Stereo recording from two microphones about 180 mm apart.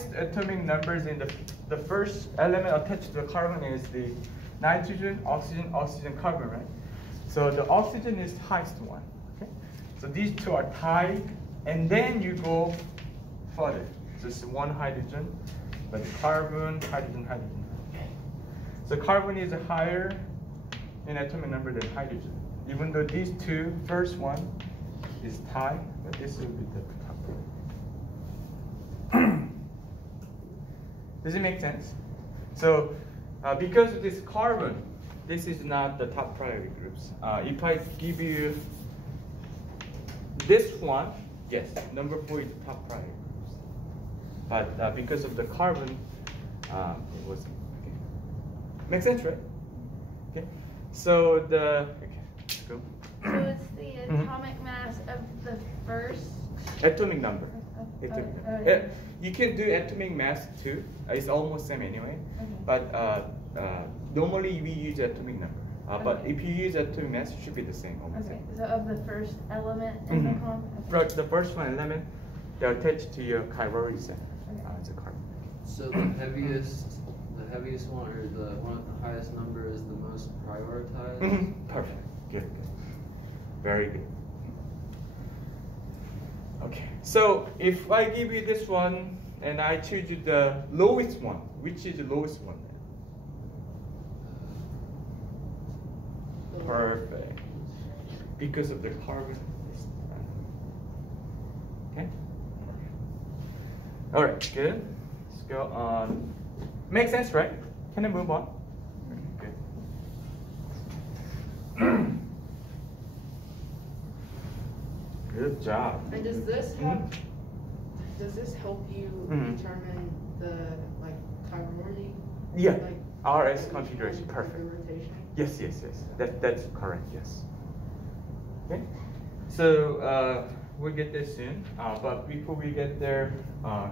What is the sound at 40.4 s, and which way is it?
Speech, 20° right (ahead or behind).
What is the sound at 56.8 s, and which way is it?
Speech, 30° right (ahead or behind).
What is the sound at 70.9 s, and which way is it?
Speech, 25° right (ahead or behind).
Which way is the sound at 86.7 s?
30° right (ahead or behind).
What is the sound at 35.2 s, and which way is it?
Speech, 20° right (ahead or behind).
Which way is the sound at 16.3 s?
5° left (ahead or behind).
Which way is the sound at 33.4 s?
Centre (ahead or behind).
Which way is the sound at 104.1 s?
15° right (ahead or behind).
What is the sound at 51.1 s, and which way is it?
Speech, 25° right (ahead or behind).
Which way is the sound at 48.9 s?
35° right (ahead or behind).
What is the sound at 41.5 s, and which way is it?
Speech, 35° right (ahead or behind).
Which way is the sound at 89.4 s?
25° right (ahead or behind).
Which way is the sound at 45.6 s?
20° right (ahead or behind).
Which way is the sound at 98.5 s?
40° right (ahead or behind).